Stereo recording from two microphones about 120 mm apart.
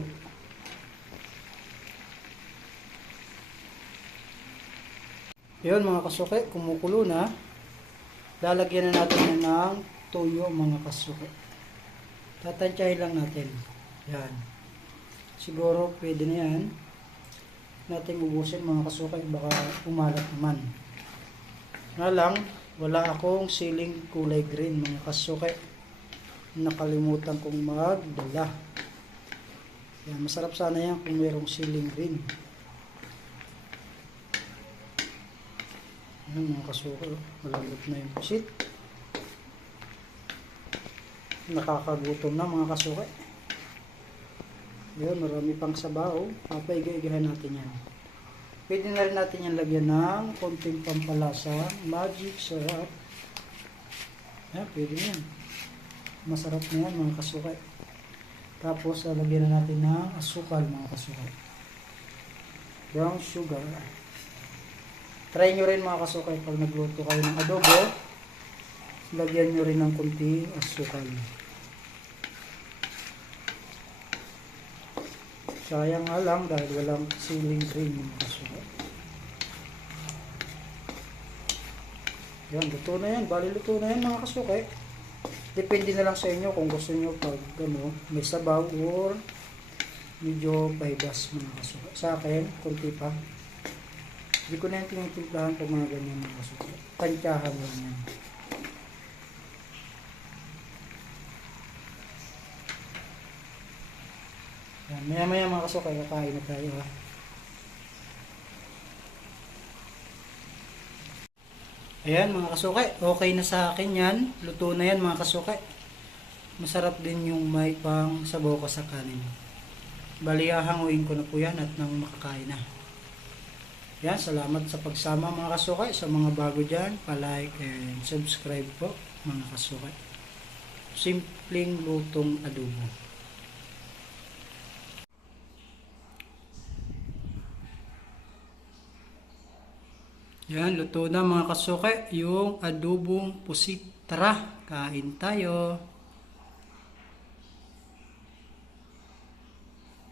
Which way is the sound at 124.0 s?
5° right (ahead or behind).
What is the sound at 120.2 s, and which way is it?
Speech, 5° right (ahead or behind).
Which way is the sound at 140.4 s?
5° right (ahead or behind).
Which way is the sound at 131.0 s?
5° right (ahead or behind).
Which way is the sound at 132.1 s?
15° left (ahead or behind).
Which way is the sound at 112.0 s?
5° right (ahead or behind).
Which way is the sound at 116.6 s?
10° right (ahead or behind).